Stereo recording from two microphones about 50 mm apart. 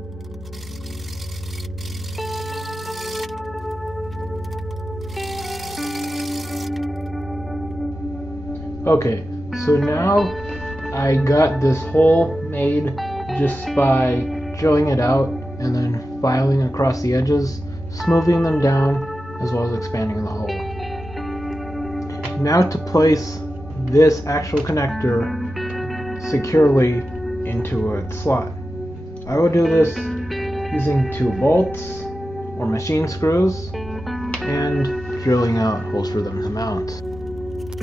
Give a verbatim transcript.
Okay, so now I got this hole made just by drilling it out and then filing across the edges, smoothing them down, as well as expanding the hole. Now to place this actual connector securely into a slot. I will do this using two bolts or machine screws and drilling out holes for them to mount.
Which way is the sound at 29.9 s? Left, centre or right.
Centre.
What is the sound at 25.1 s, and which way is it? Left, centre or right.
Music, centre.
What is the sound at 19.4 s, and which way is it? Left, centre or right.
Speech, left.